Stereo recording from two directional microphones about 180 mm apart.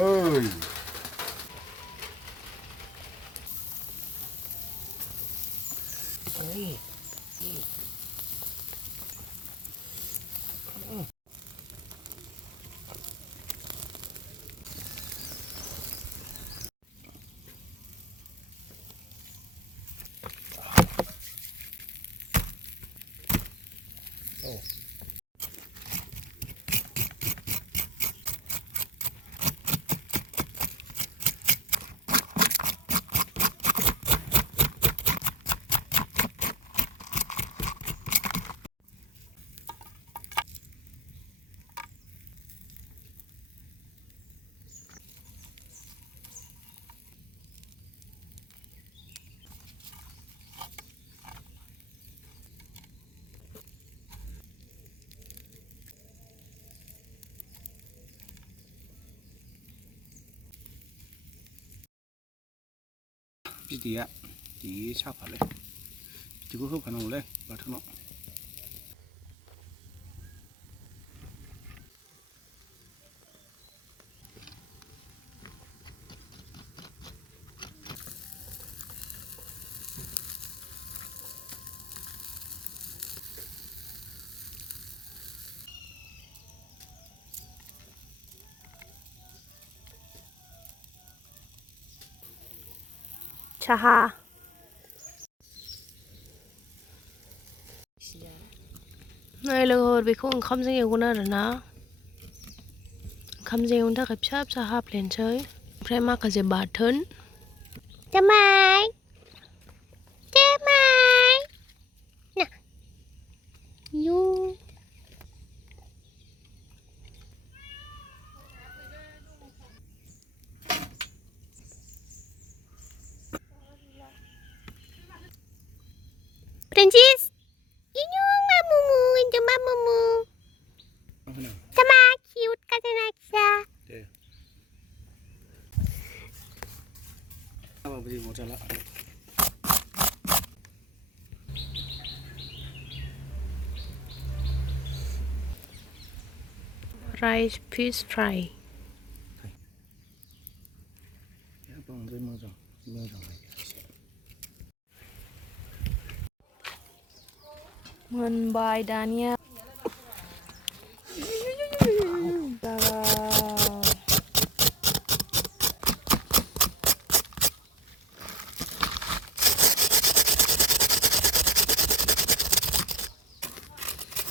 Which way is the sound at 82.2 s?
Centre (ahead or behind).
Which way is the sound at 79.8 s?
5° left (ahead or behind).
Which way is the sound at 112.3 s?
5° right (ahead or behind).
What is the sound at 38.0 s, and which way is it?
Horse, 45° left (ahead or behind).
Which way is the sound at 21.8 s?
65° right (ahead or behind).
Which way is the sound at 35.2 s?
30° left (ahead or behind).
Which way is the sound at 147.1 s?
Centre (ahead or behind).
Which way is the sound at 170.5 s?
Centre (ahead or behind).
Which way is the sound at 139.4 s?
10° right (ahead or behind).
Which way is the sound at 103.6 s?
Centre (ahead or behind).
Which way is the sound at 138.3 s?
35° right (ahead or behind).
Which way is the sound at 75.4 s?
25° left (ahead or behind).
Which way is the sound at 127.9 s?
Centre (ahead or behind).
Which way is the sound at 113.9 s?
Centre (ahead or behind).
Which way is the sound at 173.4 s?
40° right (ahead or behind).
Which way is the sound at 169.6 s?
15° right (ahead or behind).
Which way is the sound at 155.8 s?
45° right (ahead or behind).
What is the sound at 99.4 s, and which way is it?
Speech, 5° right (ahead or behind).